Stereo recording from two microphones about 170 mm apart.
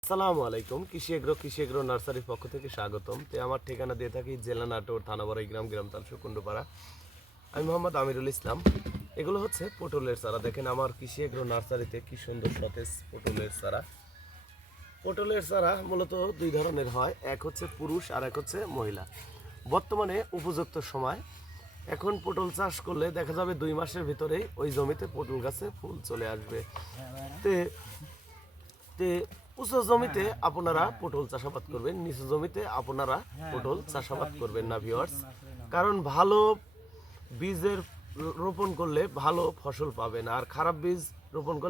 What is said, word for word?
আসসালামু আলাইকুম। কৃষি এগ্রো কৃষি এগ্রো নার্সারির পক্ষ থেকে স্বাগতম। তো আমার ঠিকানা দিয়ে থাকি জেলা নাটোর, থানা বড়াইগ্রাম, গ্রাম তালসু, কুন্ডুপাড়া। আমি মোহাম্মদ আমিরুল ইসলাম। এগুলো হচ্ছে পটলের চারা। দেখেন আমার কৃষি এগ্রো নার্সারিতে কি সুন্দর সতেজ পটলের চারা। পটলের চারা মূলত দুই ধরনের হয়, এক হচ্ছে পুরুষ আর এক হচ্ছে মহিলা। বর্তমানে উপযুক্ত সময়, এখন পটল চাষ করলে দেখা যাবে দুই মাসের ভিতরেই ওই জমিতে পটল গাছে ফুল চলে আসবে। তে তে উঁচু জমিতে আপনারা পটল চাষাবাদ করবেন, নিচু জমিতে আপনারা পটল চাষাবাদ করবেন না ভিউয়ার্স। কারণ ভালো বীজের রোপণ করলে ভালো ফসল পাবেন, আর খারাপ বীজ রোপণ করলে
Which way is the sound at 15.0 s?
90° left.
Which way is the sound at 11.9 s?
55° left (ahead or behind).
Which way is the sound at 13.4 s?
90° left.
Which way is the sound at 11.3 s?
45° left (ahead or behind).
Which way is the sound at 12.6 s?
70° left (ahead or behind).